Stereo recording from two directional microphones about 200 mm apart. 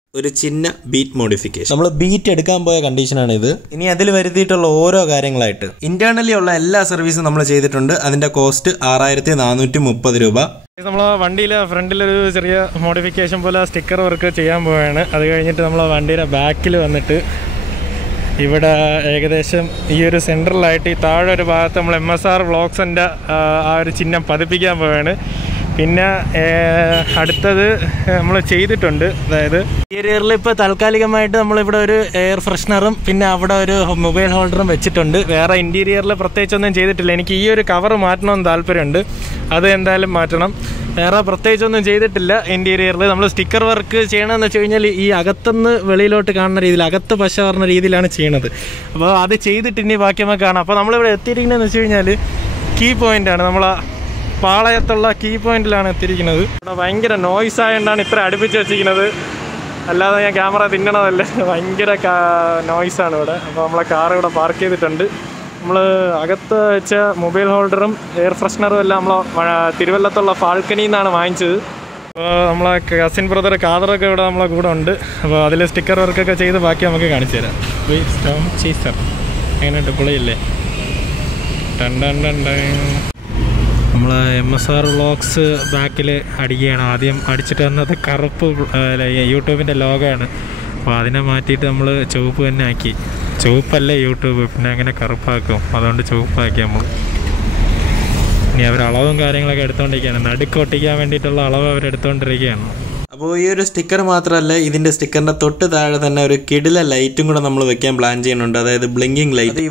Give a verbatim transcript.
ഒരു ചിന്ന beat modification. നമ്മൾ beat എടുക്കാൻ പോയ കണ്ടീഷനാണ് ഇത്. ഇനി അതിൽ വരുത്തിയിട്ടുള്ള ഓരോ കാര്യങ്ങളായിട്ട് ഇന്റേണലി ഉള്ള എല്ലാ സർവീസും നമ്മൾ ചെയ്തിട്ടുണ്ട്. അതിന്റെ കോസ്റ്റ് ആറായിരത്തി നാനൂറ്റി മുപ്പത് രൂപ. നമ്മൾ വണ്ടിയിലെ ഫ്രണ്ടിലൊരു ചെറിയ മോഡിഫിക്കേഷൻ പോലെ സ്റ്റിക്കർ വർക്ക് ചെയ്യാൻ പോവുകയാണ്. അത് കഴിഞ്ഞിട്ട് നമ്മൾ വണ്ടിയുടെ ബാക്കിൽ വന്നിട്ട് ഇവിടെ ഏകദേശം ഈ ഒരു സെൻട്രലായിട്ട് ഈ താഴെ ഒരു ഭാഗത്ത് നമ്മൾ എം എസ് ആർ വ്ളോഗ്സിൻ്റെ ആ ഒരു ചിഹ്നം പതിപ്പിക്കാൻ പോവുകയാണ്. പിന്നെ അടുത്തത് നമ്മൾ ചെയ്തിട്ടുണ്ട്. അതായത് ഇന്റീരിയറിൽ ഇപ്പോൾ താൽക്കാലികമായിട്ട് നമ്മളിവിടെ ഒരു എയർ ഫ്രഷ്നറും പിന്നെ അവിടെ ഒരു മൊബൈൽ ഹോൾഡറും വെച്ചിട്ടുണ്ട്. വേറെ ഇന്റീരിയറിൽ പ്രത്യേകിച്ചൊന്നും ചെയ്തിട്ടില്ല. എനിക്ക് ഈ ഒരു കവർ മാറ്റണമെന്ന് താല്പര്യമുണ്ട്. അത് എന്തായാലും മാറ്റണം. വേറെ പ്രത്യേകിച്ചൊന്നും ചെയ്തിട്ടില്ല ഇന്റീരിയറിൽ. നമ്മൾ സ്റ്റിക്കർ വർക്ക് ചെയ്യണമെന്ന് വെച്ച് കഴിഞ്ഞാൽ ഈ അകത്തുനിന്ന് വെളിയിലോട്ട് കാണുന്ന രീതിയിൽ, അകത്ത് പശ പറഞ്ഞ രീതിയിലാണ് ചെയ്യണത്. അപ്പോൾ അത് ചെയ്തിട്ട് ഇനി ബാക്കി നമുക്ക് കാണാം. അപ്പോൾ നമ്മളിവിടെ എത്തിയിരിക്കുന്നതെന്ന് വെച്ച് കഴിഞ്ഞാൽ കീ പോയിൻ്റാണ്. നമ്മൾ പാളയത്തുള്ള കീ പോയിന്റിലാണ് എത്തിയിരിക്കുന്നത്. ഇവിടെ ഭയങ്കര നോയ്സ് ആയതുകൊണ്ടാണ് ഇത്ര അടുപ്പിച്ച് വെച്ചിരിക്കുന്നത്. അല്ലാതെ ഞാൻ ക്യാമറ തിന്നണതല്ല, ഭയങ്കര നോയ്സാണ് ഇവിടെ. അപ്പോൾ നമ്മളെ കാർ ഇവിടെ പാർക്ക് ചെയ്തിട്ടുണ്ട്. നമ്മൾ അകത്ത് വെച്ച മൊബൈൽ ഹോൾഡറും എയർ ഫ്രഷ്നറും എല്ലാം നമ്മൾ തിരുവല്ലത്തുള്ള ഫാൽക്കണിയിൽ നിന്നാണ് വാങ്ങിച്ചത്. അപ്പോൾ നമ്മളെ കസിൻ ബ്രദർ കാദറൊക്കെ ഇവിടെ നമ്മളെ കൂടെ ഉണ്ട്. അപ്പോൾ അതിൽ സ്റ്റിക്കർ വർക്കൊക്കെ ചെയ്ത് ബാക്കി നമുക്ക് കാണിച്ചു തരാം. സ്റ്റോം ചീസർ എങ്ങനെയുണ്ട്, പൊളിയില്ലേ? Ton ton ton ton. നമ്മൾ എം എസ് ആർ വ്ളോഗ്സ് ബാക്കിൽ അടിക്കുകയാണ്. ആദ്യം അടിച്ചിട്ട് വന്നത് കറുപ്പ് യൂട്യൂബിൻ്റെ ലോഗോയാണ്. അപ്പോൾ അതിനെ മാറ്റിയിട്ട് നമ്മൾ ചുവപ്പ് തന്നെ ആക്കി. ചുവപ്പല്ലേ യൂട്യൂബ്, പിന്നെ അങ്ങനെ കറുപ്പാക്കും. അതുകൊണ്ട് ചുവപ്പാക്കി നമ്മൾ. ഇനി അവർ അളവും കാര്യങ്ങളൊക്കെ എടുത്തുകൊണ്ടിരിക്കുകയാണ്. നടുക്കൊട്ടിക്കാൻ വേണ്ടിയിട്ടുള്ള അളവ് അവരെടുത്തുകൊണ്ടിരിക്കുകയാണ്. അപ്പോൾ ഈ ഒരു സ്റ്റിക്കർ മാത്രമല്ല, ഇതിൻ്റെ സ്റ്റിക്കറിൻ്റെ തൊട്ട് താഴെ തന്നെ ഒരു കിടില ലൈറ്റും കൂടെ നമ്മൾ വെക്കാൻ പ്ലാൻ ചെയ്യുന്നുണ്ട്. അതായത് ബ്ലിങ്കിങ് ലൈറ്റ്.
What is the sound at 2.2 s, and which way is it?
Speech, 40° left (ahead or behind).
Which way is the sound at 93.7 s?
50° left (ahead or behind).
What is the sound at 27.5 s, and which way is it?
Speech, 10° left (ahead or behind).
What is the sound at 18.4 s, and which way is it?
Speech, 45° right (ahead or behind).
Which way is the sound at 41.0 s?
15° right (ahead or behind).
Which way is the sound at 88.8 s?
45° left (ahead or behind).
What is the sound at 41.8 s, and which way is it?
Speech, 10° left (ahead or behind).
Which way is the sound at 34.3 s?
20° left (ahead or behind).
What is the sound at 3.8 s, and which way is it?
A man's voice, 10° left (ahead or behind).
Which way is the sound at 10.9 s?
20° right (ahead or behind).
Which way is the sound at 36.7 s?
5° left (ahead or behind).